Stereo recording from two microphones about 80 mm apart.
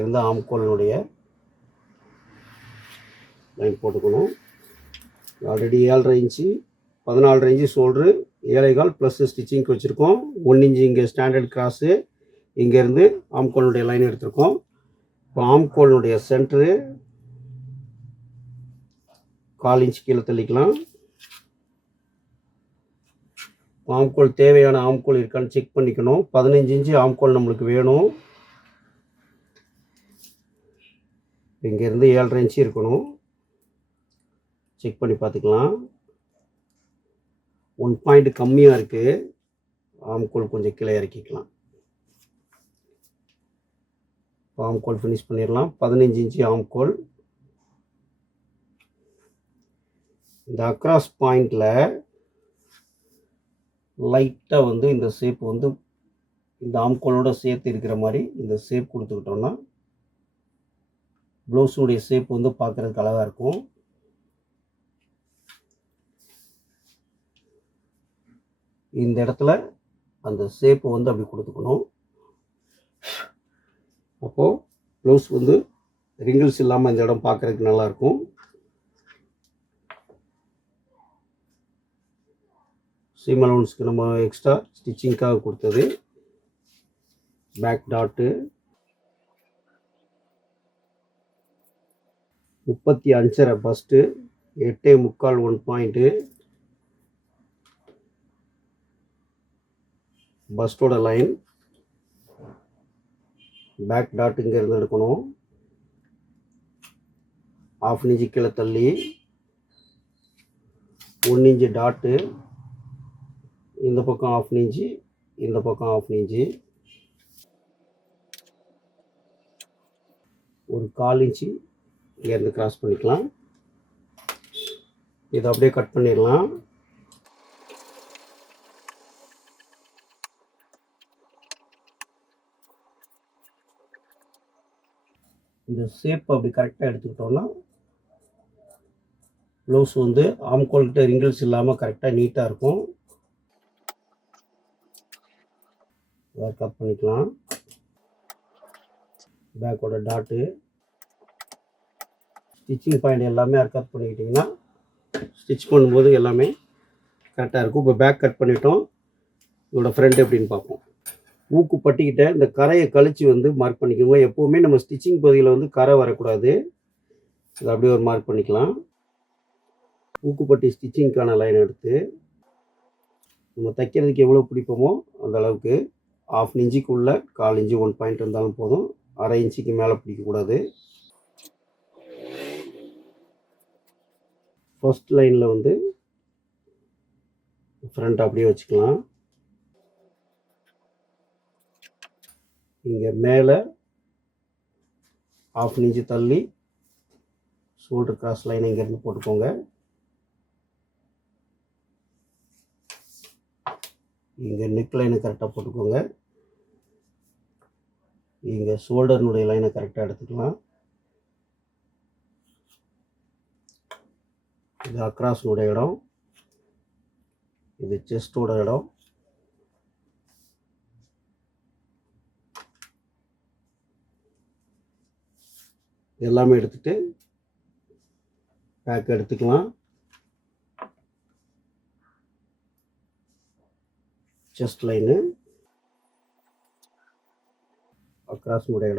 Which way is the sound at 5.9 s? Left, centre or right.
Right.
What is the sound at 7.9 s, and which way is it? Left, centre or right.
Speech, right.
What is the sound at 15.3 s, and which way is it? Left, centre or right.
Speech, centre.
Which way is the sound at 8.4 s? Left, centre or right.
Right.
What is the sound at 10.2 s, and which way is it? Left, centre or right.
Speech, centre.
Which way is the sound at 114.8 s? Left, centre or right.
Centre.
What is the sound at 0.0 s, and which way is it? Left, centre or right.
Speech, centre.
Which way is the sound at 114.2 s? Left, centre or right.
Centre.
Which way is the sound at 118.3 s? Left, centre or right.
Centre.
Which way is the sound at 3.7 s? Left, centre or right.
Centre.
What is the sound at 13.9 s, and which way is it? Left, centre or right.
Speech, right.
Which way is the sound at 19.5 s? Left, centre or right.
Centre.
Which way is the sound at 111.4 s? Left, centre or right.
Centre.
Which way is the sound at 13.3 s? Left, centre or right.
Centre.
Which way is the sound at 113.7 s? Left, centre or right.
Centre.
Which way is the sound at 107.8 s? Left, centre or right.
Left.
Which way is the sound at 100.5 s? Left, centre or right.
Centre.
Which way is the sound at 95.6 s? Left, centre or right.
Centre.